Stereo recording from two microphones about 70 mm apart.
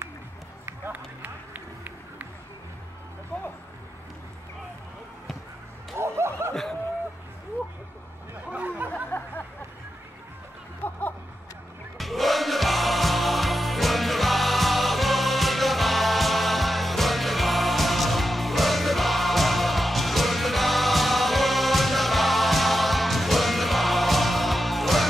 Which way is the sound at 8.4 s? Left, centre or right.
Right.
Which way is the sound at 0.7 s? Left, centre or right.
Right.